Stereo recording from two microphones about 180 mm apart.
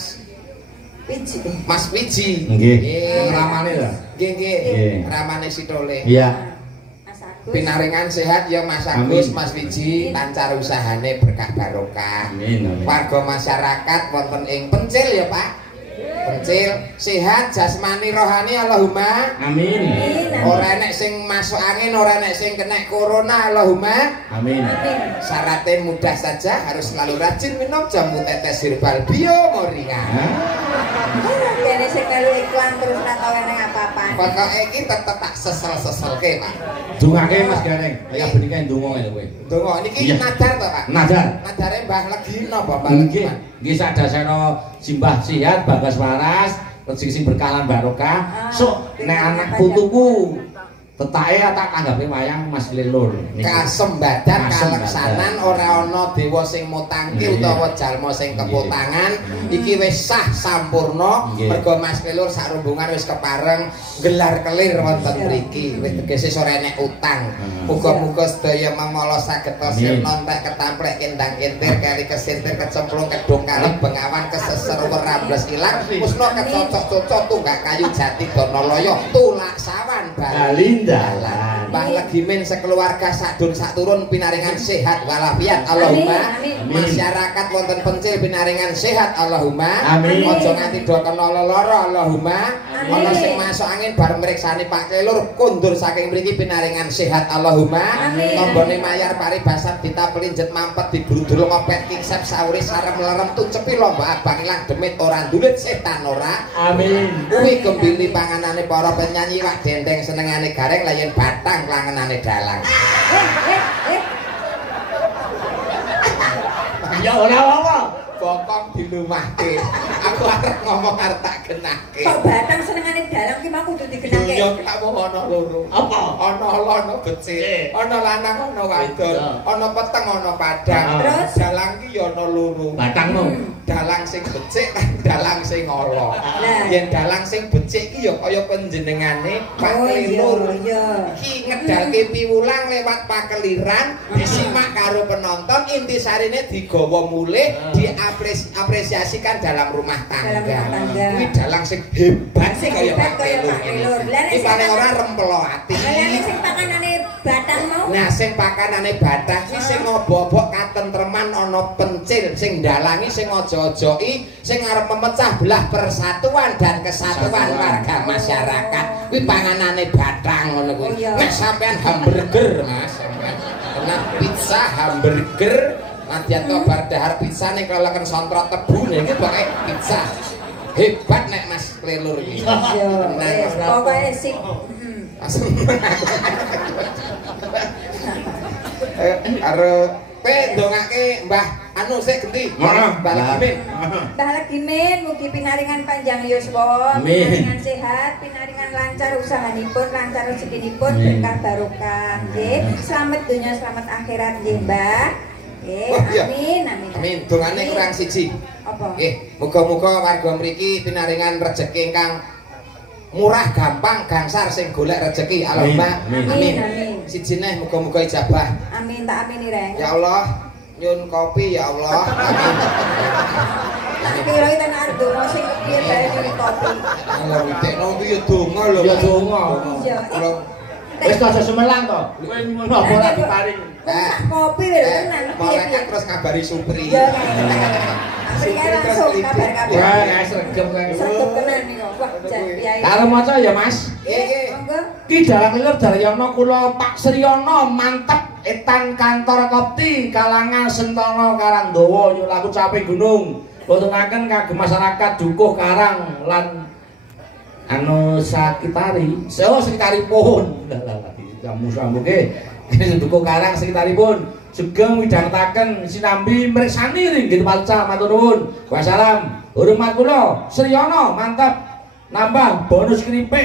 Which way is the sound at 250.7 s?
20° left (ahead or behind).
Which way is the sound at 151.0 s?
40° left (ahead or behind).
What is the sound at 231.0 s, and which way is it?
Speech, 25° left (ahead or behind).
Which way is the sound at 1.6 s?
25° left (ahead or behind).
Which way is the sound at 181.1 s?
30° left (ahead or behind).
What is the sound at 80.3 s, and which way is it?
Speech, 20° left (ahead or behind).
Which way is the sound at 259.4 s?
20° left (ahead or behind).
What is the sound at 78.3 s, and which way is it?
Speech, 20° left (ahead or behind).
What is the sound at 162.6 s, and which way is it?
Speech, 35° left (ahead or behind).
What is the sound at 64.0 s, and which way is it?
Speech, 25° left (ahead or behind).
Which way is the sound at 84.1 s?
25° left (ahead or behind).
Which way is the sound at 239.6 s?
25° left (ahead or behind).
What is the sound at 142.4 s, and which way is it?
A woman's voice, 40° left (ahead or behind).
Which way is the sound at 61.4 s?
25° left (ahead or behind).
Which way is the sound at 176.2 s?
30° left (ahead or behind).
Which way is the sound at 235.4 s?
25° left (ahead or behind).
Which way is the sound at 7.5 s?
25° left (ahead or behind).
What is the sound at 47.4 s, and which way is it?
Speech, 25° left (ahead or behind).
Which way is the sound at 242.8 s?
25° left (ahead or behind).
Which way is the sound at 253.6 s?
30° left (ahead or behind).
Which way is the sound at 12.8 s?
25° left (ahead or behind).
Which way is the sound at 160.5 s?
40° left (ahead or behind).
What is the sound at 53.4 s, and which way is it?
Speech, 25° left (ahead or behind).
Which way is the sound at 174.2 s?
30° left (ahead or behind).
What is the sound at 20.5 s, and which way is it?
Speech, 25° left (ahead or behind).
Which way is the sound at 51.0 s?
25° left (ahead or behind).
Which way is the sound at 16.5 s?
25° left (ahead or behind).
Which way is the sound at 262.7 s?
20° left (ahead or behind).